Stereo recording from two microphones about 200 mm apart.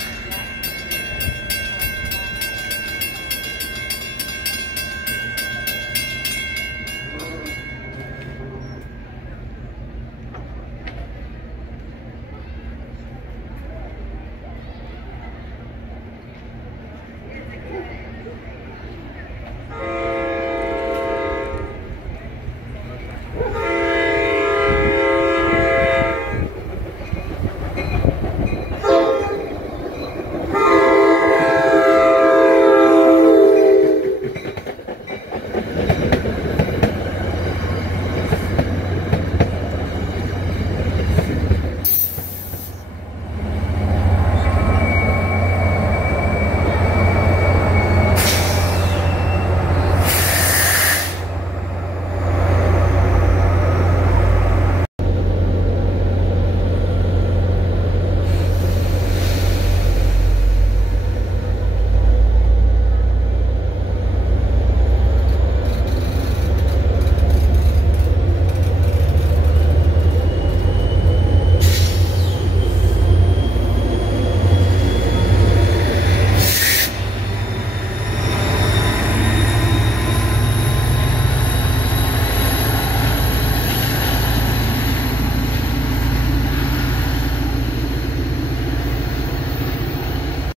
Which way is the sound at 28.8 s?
5° right (ahead or behind).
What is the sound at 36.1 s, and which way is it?
Train, 60° left (ahead or behind).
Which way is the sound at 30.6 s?
Centre (ahead or behind).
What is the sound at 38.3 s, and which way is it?
Train, 55° left (ahead or behind).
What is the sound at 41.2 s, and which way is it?
Vehicle, 55° left (ahead or behind).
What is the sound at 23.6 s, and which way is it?
Train, 10° right (ahead or behind).